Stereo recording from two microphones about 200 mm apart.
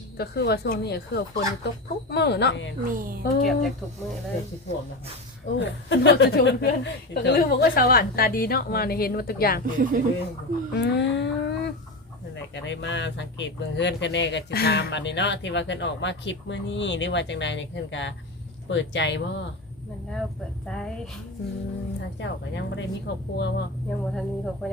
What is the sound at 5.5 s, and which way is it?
A woman's voice, 60° left (ahead or behind).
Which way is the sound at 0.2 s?
55° left (ahead or behind).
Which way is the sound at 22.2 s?
65° left (ahead or behind).